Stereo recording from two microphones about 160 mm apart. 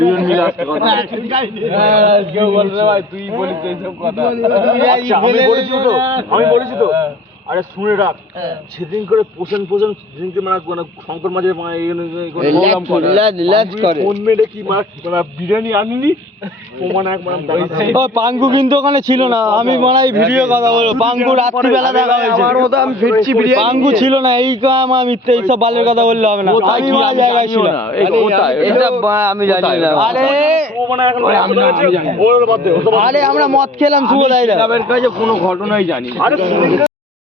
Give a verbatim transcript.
তুই বলিস এইসব কথা। আমি বলেছি তো আমি বলেছি তো আরে শুনে রাখ, সেদিন করে পোষণ পোষণ সেদিনকে মানে শঙ্কর মাঝে ফোন মেরে কি মানে বিরিয়ানি আনিনি পাঙ্গু কিন্তু ওখানে ছিল না। আমি মনে হয় ভিডিও কথা বলবো, পাঙ্গু রাত্রিবেলা দেখা হয়েছে, আমি ফিরছি পাঙ্গু ছিল না। এই আমার মিথ্যে এইসব বালের কথা বললে হবে না। আমি মারা জায়গায় ছিল না, আমি জানি না। আরে আরে আমরা মদ খেলাম শুভ দাইরা, কোনো ঘটনাই জানি।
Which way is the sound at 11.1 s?
25° right (ahead or behind).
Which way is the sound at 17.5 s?
30° right (ahead or behind).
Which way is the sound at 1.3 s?
35° right (ahead or behind).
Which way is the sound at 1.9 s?
50° right (ahead or behind).